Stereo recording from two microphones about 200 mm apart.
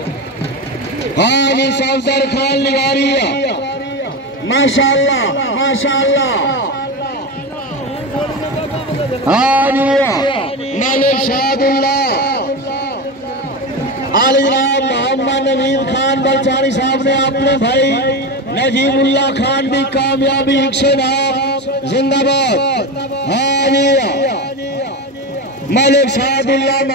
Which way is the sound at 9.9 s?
15° left (ahead or behind).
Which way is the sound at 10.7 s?
40° left (ahead or behind).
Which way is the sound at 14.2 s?
60° left (ahead or behind).